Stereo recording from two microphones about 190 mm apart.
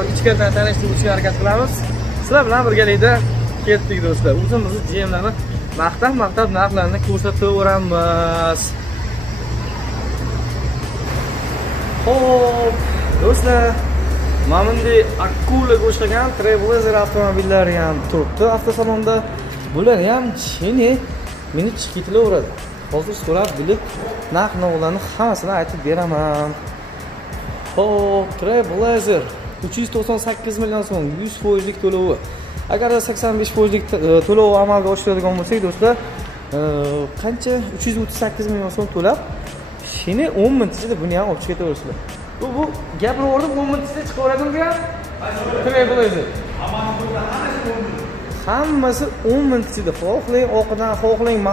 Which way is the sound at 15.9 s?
15° right (ahead or behind).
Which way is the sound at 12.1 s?
5° right (ahead or behind).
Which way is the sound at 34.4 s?
15° right (ahead or behind).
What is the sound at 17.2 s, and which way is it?
Speech, 15° right (ahead or behind).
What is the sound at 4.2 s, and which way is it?
Speech, 5° right (ahead or behind).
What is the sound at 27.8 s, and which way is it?
Speech, 30° right (ahead or behind).